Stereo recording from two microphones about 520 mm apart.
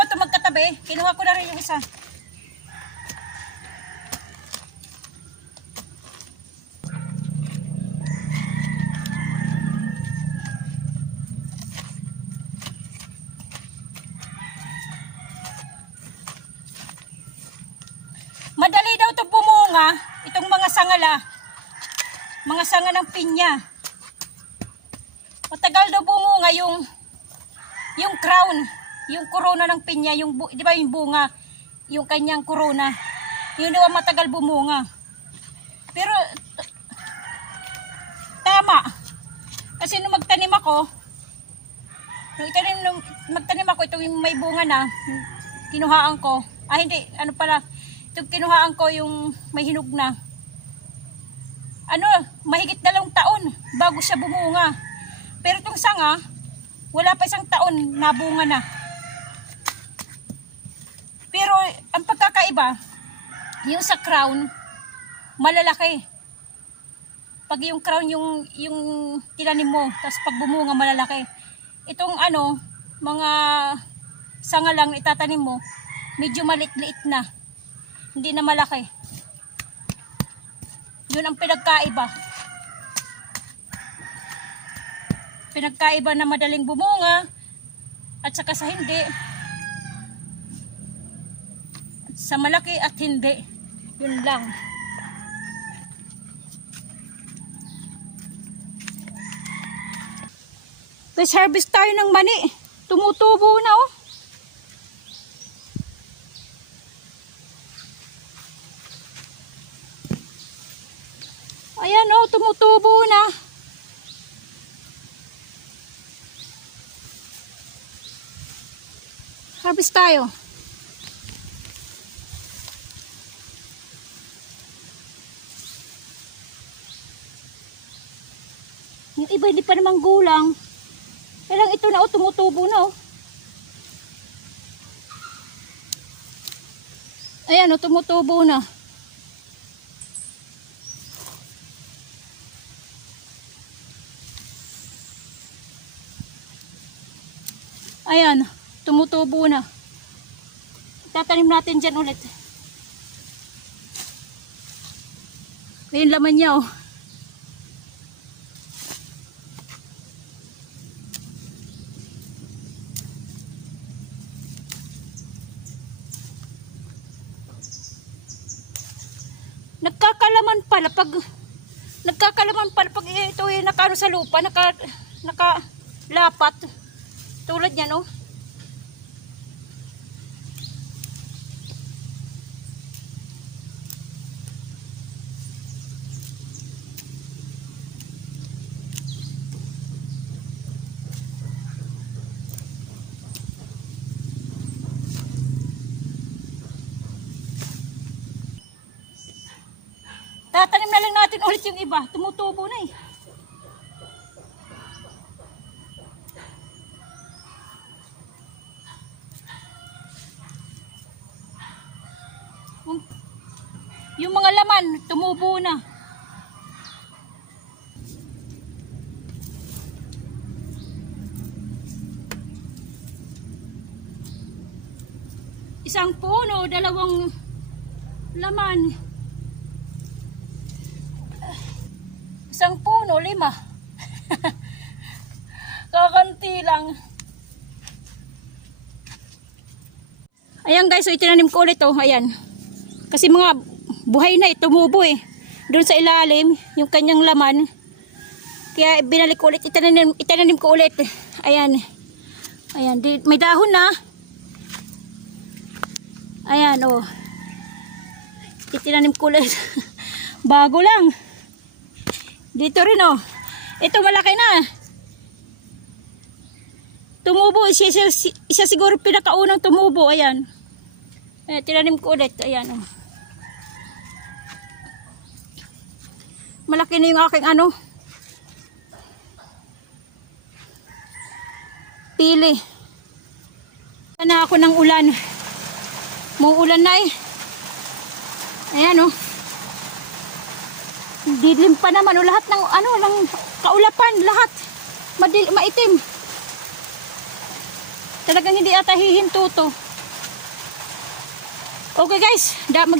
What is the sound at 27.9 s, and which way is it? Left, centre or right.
A woman's voice, left.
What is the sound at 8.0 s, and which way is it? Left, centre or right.
Chicken, left.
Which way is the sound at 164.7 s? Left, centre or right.
Left.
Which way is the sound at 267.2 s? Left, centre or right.
Left.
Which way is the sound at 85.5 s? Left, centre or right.
Left.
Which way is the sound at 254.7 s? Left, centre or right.
Left.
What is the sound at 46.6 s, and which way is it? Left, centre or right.
A man's voice, left.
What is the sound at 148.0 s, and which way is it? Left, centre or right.
Speech, left.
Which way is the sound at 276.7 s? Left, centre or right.
Left.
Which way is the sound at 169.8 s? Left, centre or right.
Left.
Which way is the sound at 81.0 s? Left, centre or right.
Left.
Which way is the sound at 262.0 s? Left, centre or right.
Left.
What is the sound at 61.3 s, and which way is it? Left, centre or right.
A woman's voice, left.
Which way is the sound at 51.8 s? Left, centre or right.
Left.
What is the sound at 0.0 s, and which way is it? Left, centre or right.
Speech, left.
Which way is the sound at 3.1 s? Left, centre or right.
Left.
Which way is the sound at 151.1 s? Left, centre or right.
Left.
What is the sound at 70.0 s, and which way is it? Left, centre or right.
A woman's voice, left.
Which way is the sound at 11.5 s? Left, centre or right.
Left.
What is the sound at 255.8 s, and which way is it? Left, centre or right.
Clip-clop, left.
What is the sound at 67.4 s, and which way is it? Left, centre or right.
A man's voice, left.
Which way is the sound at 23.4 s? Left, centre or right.
Left.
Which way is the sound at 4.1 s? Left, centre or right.
Left.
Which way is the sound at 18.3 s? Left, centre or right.
Left.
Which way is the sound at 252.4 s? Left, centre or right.
Left.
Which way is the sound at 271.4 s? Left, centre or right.
Left.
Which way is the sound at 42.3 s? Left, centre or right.
Left.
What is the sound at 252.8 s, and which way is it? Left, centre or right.
A woman's voice, left.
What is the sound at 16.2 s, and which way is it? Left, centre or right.
Horse, left.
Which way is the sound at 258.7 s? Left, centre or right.
Left.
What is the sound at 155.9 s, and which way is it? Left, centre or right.
Speech, left.